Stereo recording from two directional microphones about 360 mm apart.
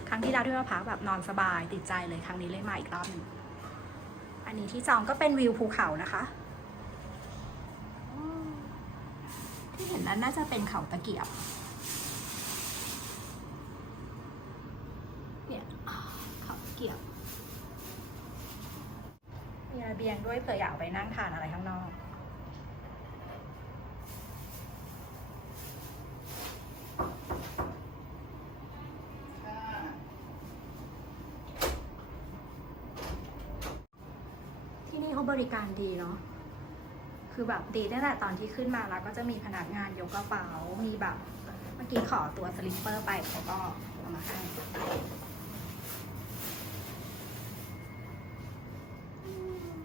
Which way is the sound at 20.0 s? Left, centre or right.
Centre.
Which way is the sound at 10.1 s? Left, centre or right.
Centre.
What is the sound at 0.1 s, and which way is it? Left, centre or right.
A woman's voice, centre.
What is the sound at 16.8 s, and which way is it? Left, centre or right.
Speech, right.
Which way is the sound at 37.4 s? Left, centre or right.
Centre.